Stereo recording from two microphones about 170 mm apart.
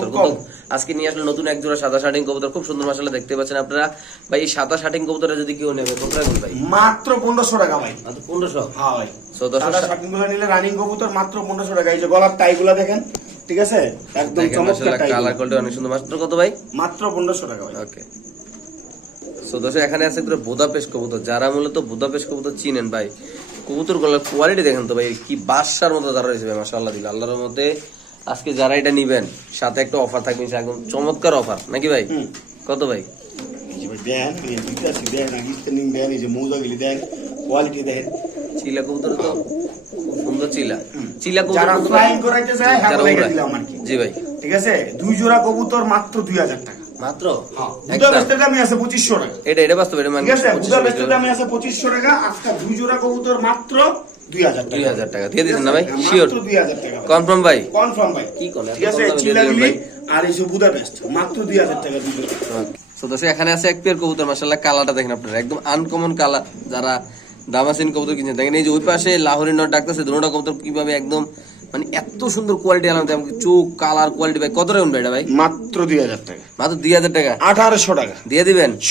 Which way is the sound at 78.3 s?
20° left (ahead or behind).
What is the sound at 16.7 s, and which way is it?
Speech, 35° right (ahead or behind).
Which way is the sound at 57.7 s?
50° left (ahead or behind).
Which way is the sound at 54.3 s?
60° left (ahead or behind).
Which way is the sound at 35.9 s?
55° left (ahead or behind).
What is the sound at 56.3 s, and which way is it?
A man's voice, 55° left (ahead or behind).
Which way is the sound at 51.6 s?
75° left (ahead or behind).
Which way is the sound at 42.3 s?
30° right (ahead or behind).